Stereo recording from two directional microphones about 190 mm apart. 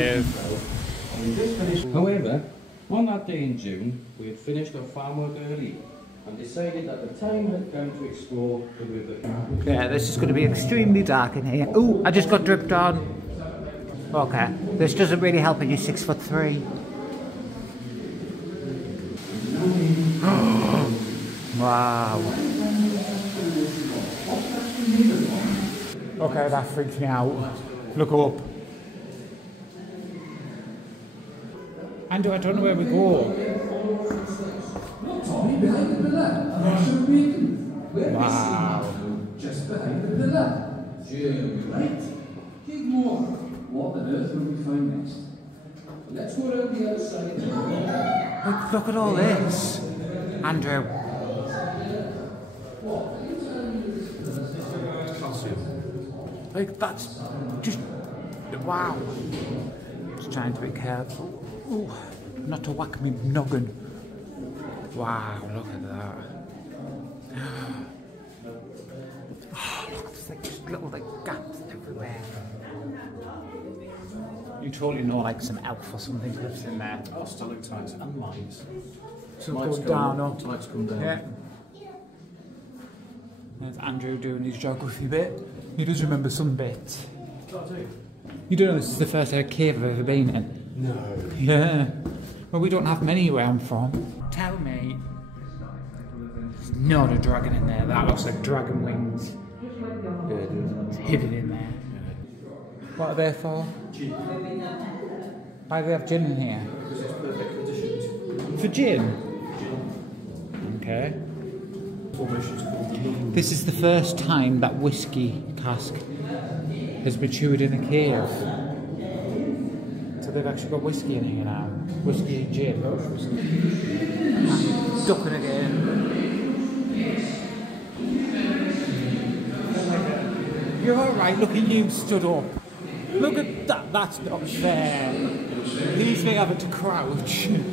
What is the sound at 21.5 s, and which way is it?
Speech, 10° right (ahead or behind).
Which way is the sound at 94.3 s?
15° left (ahead or behind).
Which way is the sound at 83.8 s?
35° right (ahead or behind).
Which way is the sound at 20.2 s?
10° right (ahead or behind).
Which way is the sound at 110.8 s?
45° right (ahead or behind).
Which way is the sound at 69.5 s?
Centre (ahead or behind).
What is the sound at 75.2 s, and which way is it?
Speech, 20° right (ahead or behind).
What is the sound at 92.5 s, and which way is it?
A woman's voice, 35° right (ahead or behind).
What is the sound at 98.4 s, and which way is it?
A man's voice, 15° left (ahead or behind).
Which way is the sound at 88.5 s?
30° right (ahead or behind).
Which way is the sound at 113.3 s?
40° right (ahead or behind).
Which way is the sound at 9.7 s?
5° right (ahead or behind).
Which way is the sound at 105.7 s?
20° right (ahead or behind).